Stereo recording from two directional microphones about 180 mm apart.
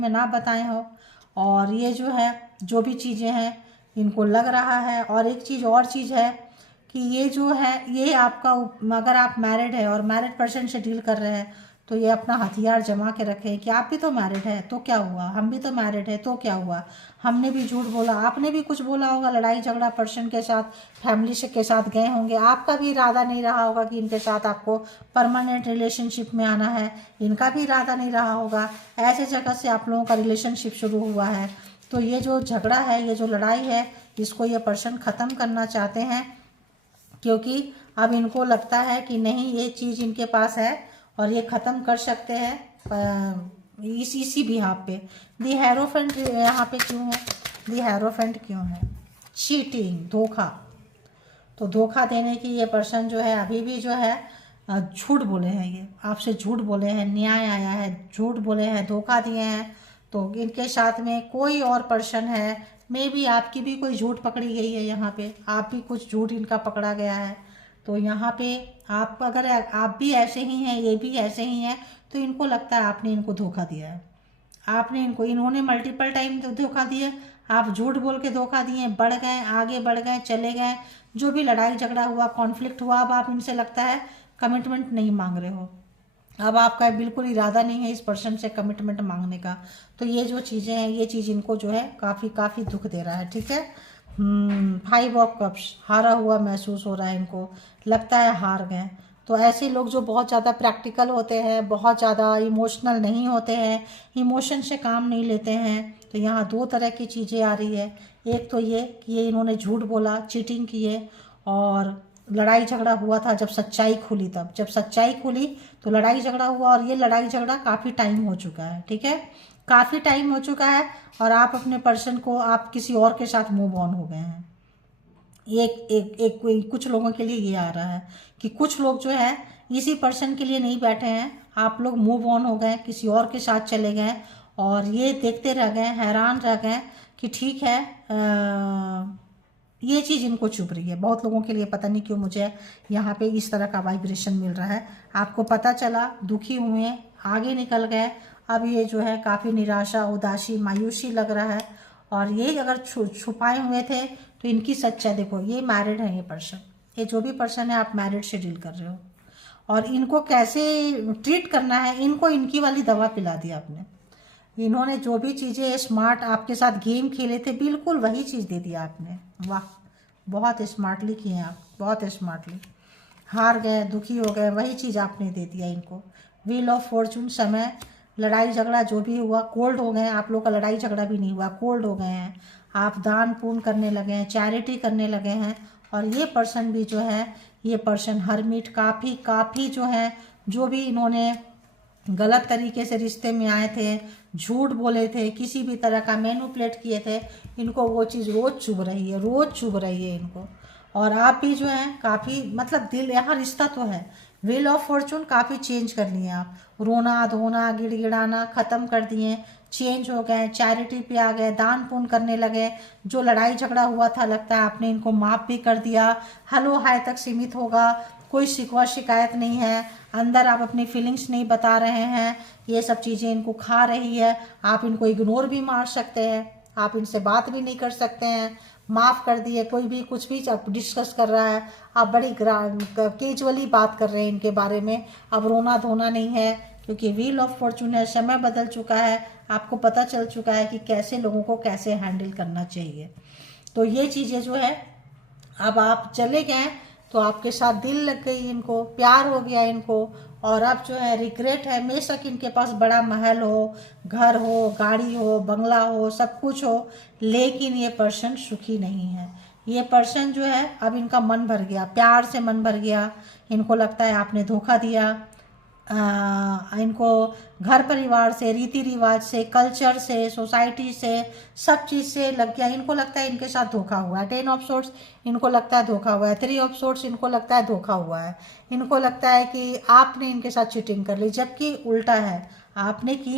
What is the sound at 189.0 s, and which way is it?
A woman's voice, 30° right (ahead or behind).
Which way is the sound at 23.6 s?
15° right (ahead or behind).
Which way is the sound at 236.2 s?
35° right (ahead or behind).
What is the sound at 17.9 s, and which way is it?
Speech, 30° right (ahead or behind).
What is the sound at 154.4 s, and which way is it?
A woman's voice, 35° right (ahead or behind).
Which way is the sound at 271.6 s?
20° right (ahead or behind).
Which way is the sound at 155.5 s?
20° right (ahead or behind).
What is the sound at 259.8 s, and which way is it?
Speech, 35° right (ahead or behind).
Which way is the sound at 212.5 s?
25° right (ahead or behind).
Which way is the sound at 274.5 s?
30° right (ahead or behind).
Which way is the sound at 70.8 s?
30° right (ahead or behind).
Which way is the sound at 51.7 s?
30° right (ahead or behind).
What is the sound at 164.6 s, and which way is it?
A woman's voice, 15° right (ahead or behind).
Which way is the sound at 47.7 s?
15° right (ahead or behind).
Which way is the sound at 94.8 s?
30° right (ahead or behind).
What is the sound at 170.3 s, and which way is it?
Speech, 20° right (ahead or behind).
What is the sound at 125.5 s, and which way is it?
Speech, 30° right (ahead or behind).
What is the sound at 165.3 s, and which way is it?
Speech, 15° right (ahead or behind).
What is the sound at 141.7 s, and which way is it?
A woman's voice, 20° right (ahead or behind).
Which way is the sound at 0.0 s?
30° right (ahead or behind).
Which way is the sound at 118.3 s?
35° right (ahead or behind).